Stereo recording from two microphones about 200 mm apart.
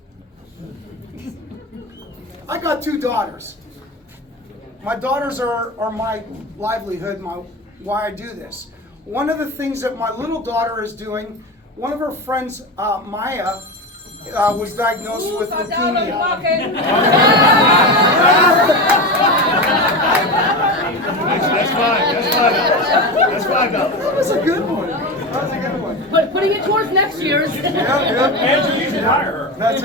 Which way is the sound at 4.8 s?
10° right (ahead or behind).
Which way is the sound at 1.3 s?
35° left (ahead or behind).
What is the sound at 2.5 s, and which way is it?
Speech, 15° right (ahead or behind).